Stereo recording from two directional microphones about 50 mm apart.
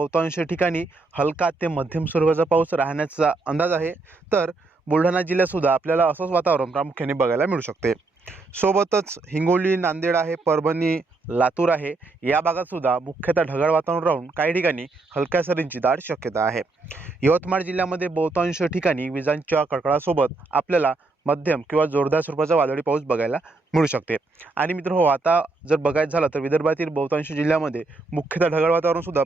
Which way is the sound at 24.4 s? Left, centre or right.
Right.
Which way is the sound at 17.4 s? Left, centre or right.
Right.